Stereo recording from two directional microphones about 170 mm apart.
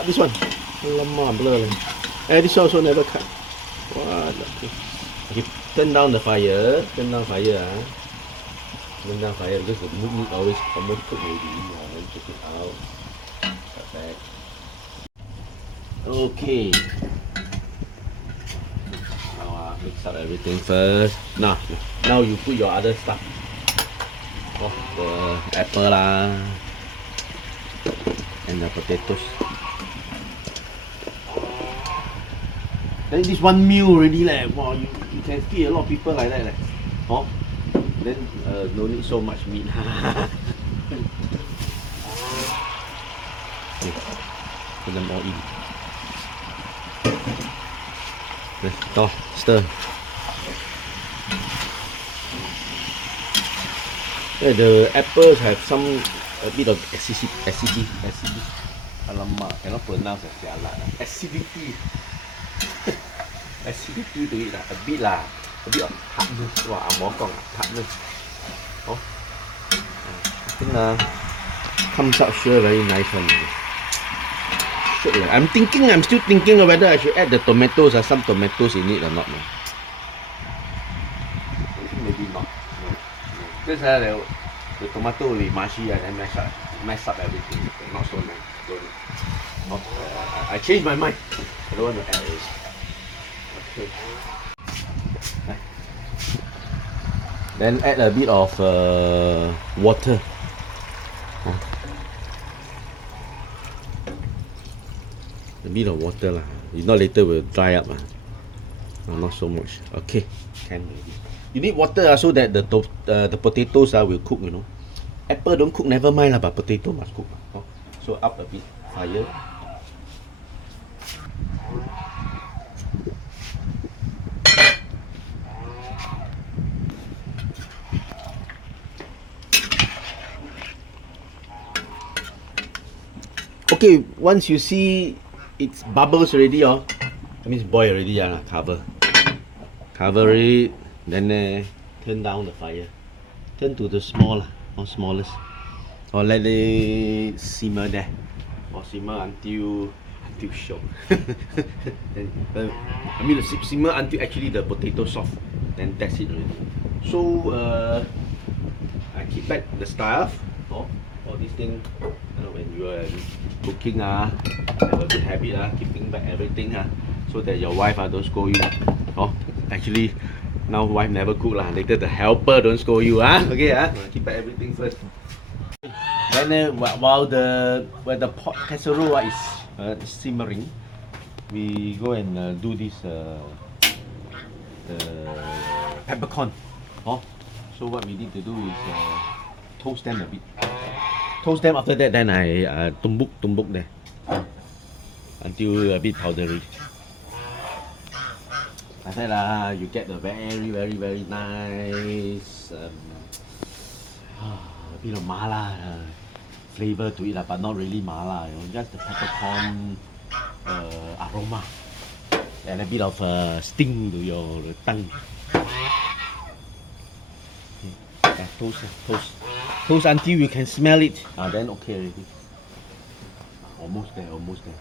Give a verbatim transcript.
This one. Alamak, blur. Eh, this also never cut. What? Okay, turn down the fire. Turn down fire. Ah. Turn down fire because the meat always almost cooked already. Now then take it out. Perfect. Okay. Now uh, mix up everything first. Now, now you put your other stuff. Oh, the apple lah, and the potatoes. Then this one meal already leh. Wow, you, you can feed a lot of people like that leh. Oh, then uh, no need so much meat. Okay, put them all in. Let's go stir. Yeah, the apples have some a bit of acidity, acidity, acidity. Alamak, cannot pronounce as jialat. Acidity. Acidity to it lah, a bit lah, a bit of hardness. Wah, I'm kong hardness. Oh, I think uh, comes out sure very nice one. Sure, I'm thinking, I'm still thinking of whether I should add the tomatoes or some tomatoes in it or not. No. Maybe not. No, no. Because uh, the, the tomato will be mushy and mess up, mess up everything. Not so nice. So, not, uh, I changed my mind. I don't want to add it. Okay. Then add a bit of uh, water. Huh. A bit of water lah. If not later will dry up. Uh. Not so much. Okay. Can maybe. You need water uh, so that the to uh, the potatoes uh, will cook. You know, apple don't cook. Never mind lah, but potato must cook. Uh. So up a bit fire. Okay, once you see it's bubbles already, oh, that means boil already, yeah, cover. Cover it, then uh, turn down the fire. Turn to the small, or smallest. Or let it simmer there. Or simmer until, until shock. Then, uh, I mean, simmer until actually the potato soft. Then that's it already. So, uh, I keep back the stuff. Oh, all these things. You know, when you are cooking, ah, have a good habit, ah, keeping back everything, ah, so that your wife ah don't scold you. Oh, actually, now wife never cook lah. Later the helper don't scold you, ah. Okay, ah, keep back everything first. Then uh, while the while the pot casserole ah, is uh, simmering, we go and uh, do this uh, the peppercorn. Oh, so what we need to do is uh, toast them a bit. Toast them, after that then I uh, tumbuk tumbuk there until a bit powdery. Like that lah, you get a very very very nice um, a bit of mala uh, flavor to it lah, but not really mala, you know, just the peppercorn uh, aroma and a bit of uh, sting to your tongue. Okay. Yeah, toast, toast. Toast until you can smell it. Ah, then okay already. Almost there, almost there.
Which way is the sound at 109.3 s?
60° right (ahead or behind).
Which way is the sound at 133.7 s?
60° right (ahead or behind).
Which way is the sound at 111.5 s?
60° right (ahead or behind).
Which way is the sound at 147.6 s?
15° right (ahead or behind).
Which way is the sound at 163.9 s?
15° left (ahead or behind).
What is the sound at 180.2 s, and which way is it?
Speech, 5° left (ahead or behind).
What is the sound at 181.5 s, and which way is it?
Speech, centre (ahead or behind).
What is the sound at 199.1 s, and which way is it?
Speech, 15° left (ahead or behind).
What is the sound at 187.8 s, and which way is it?
Speech, 5° left (ahead or behind).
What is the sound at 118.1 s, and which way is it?
Speech, 75° right (ahead or behind).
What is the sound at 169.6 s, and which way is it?
Speech, 5° left (ahead or behind).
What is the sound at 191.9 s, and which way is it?
Speech, 55° left (ahead or behind).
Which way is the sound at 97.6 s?
20° right (ahead or behind).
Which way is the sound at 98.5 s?
45° right (ahead or behind).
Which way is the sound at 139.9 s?
75° right (ahead or behind).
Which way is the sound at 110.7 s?
80° right.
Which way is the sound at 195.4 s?
50° left (ahead or behind).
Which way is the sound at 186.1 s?
10° left (ahead or behind).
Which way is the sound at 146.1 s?
75° right (ahead or behind).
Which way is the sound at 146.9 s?
25° right (ahead or behind).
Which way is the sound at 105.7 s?
70° right (ahead or behind).